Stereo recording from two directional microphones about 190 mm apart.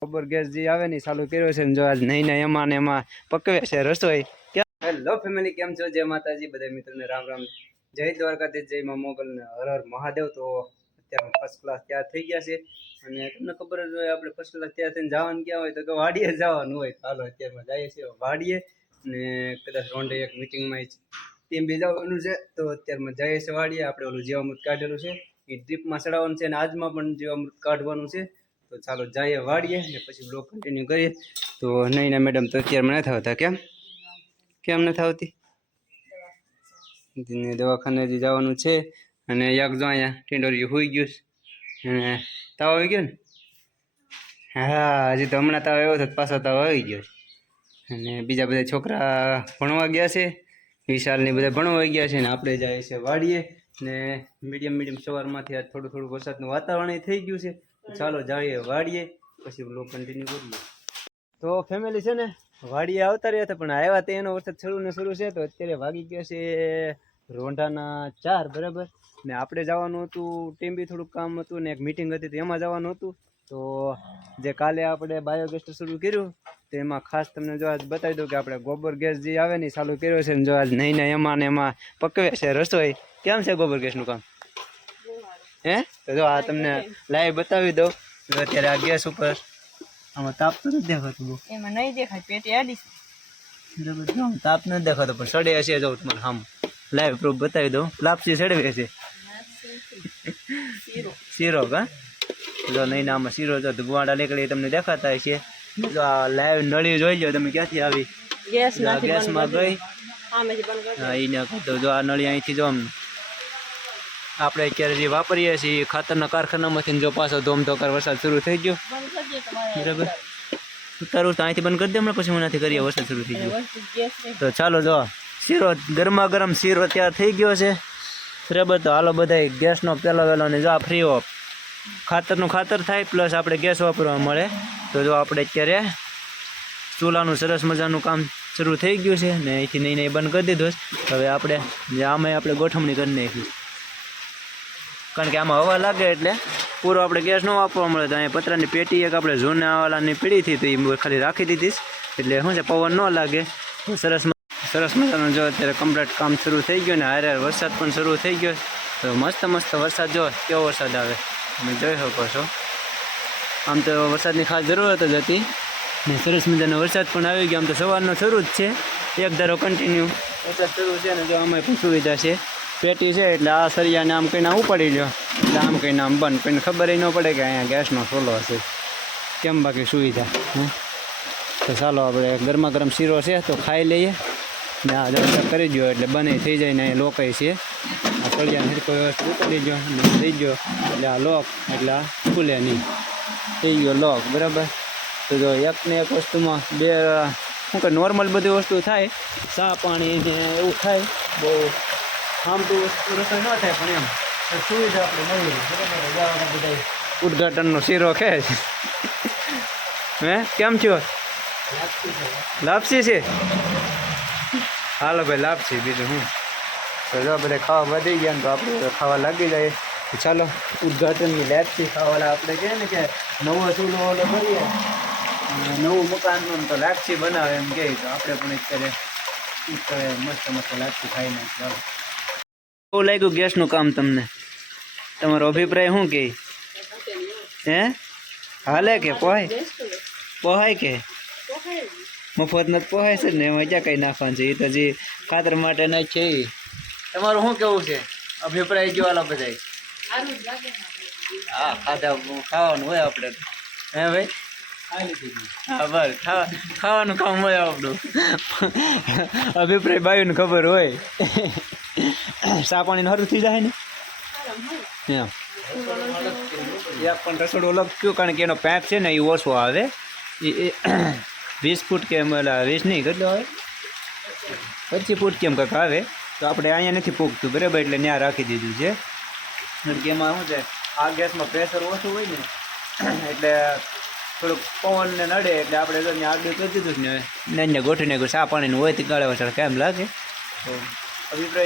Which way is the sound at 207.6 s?
10° right (ahead or behind).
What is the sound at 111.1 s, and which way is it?
Speech, centre (ahead or behind).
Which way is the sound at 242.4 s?
50° left (ahead or behind).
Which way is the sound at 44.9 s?
5° left (ahead or behind).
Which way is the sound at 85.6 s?
Centre (ahead or behind).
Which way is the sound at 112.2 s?
Centre (ahead or behind).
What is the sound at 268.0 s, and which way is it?
Speech, 5° left (ahead or behind).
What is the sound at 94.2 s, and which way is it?
Speech, 20° left (ahead or behind).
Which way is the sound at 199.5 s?
40° left (ahead or behind).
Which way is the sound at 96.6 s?
5° left (ahead or behind).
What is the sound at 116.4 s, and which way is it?
Speech, 20° left (ahead or behind).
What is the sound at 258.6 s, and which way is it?
Speech, 40° left (ahead or behind).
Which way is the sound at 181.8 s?
30° right (ahead or behind).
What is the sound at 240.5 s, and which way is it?
Speech, 40° left (ahead or behind).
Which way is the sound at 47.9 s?
5° left (ahead or behind).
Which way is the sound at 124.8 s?
20° left (ahead or behind).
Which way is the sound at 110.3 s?
35° right (ahead or behind).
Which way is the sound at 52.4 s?
55° left (ahead or behind).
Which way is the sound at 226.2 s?
10° left (ahead or behind).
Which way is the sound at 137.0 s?
5° left (ahead or behind).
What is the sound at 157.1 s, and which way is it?
Speech, 5° left (ahead or behind).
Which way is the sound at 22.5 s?
5° left (ahead or behind).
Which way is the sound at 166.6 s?
Centre (ahead or behind).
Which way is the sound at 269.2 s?
5° right (ahead or behind).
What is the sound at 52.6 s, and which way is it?
Speech, 30° left (ahead or behind).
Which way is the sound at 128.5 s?
30° left (ahead or behind).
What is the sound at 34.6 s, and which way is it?
Speech, 5° left (ahead or behind).